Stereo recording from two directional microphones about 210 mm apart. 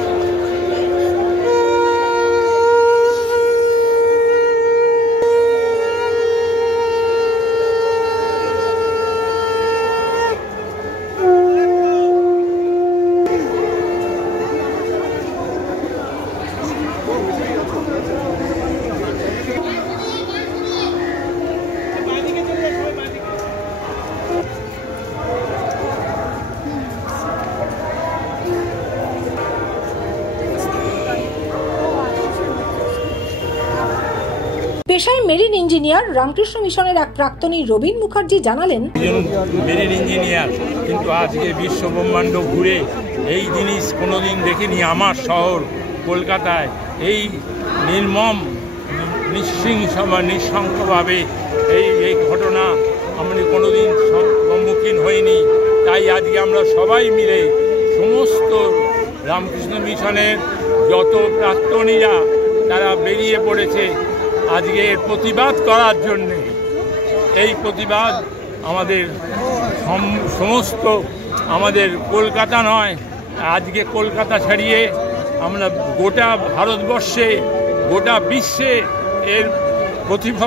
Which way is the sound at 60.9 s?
5° right (ahead or behind).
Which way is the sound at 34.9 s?
20° left (ahead or behind).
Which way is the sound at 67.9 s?
Centre (ahead or behind).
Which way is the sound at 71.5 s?
5° right (ahead or behind).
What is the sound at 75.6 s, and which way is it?
A man's voice, centre (ahead or behind).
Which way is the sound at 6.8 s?
5° right (ahead or behind).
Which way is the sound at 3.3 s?
30° left (ahead or behind).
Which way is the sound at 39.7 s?
Centre (ahead or behind).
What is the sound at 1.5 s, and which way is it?
Wind instrument, 10° right (ahead or behind).